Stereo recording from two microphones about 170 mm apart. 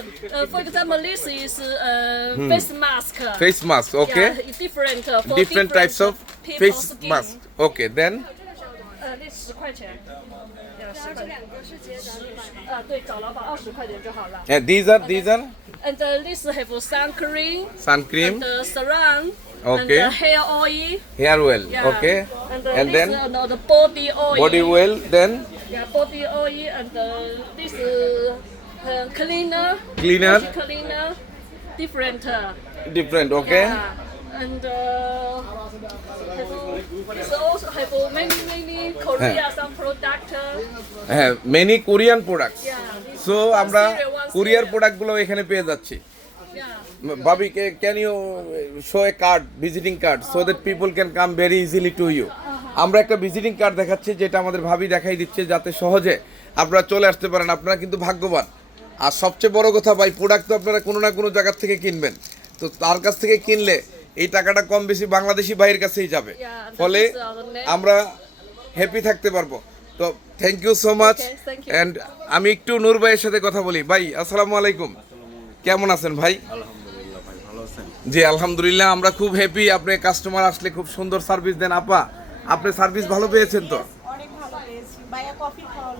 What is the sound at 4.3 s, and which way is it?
A woman's voice, 90° right.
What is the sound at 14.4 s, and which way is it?
Speech, 5° left (ahead or behind).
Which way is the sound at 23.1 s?
75° right (ahead or behind).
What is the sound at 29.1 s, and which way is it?
A woman's voice, 70° right (ahead or behind).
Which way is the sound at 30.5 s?
65° right (ahead or behind).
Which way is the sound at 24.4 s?
5° left (ahead or behind).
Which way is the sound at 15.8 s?
65° right (ahead or behind).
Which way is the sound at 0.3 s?
90° right.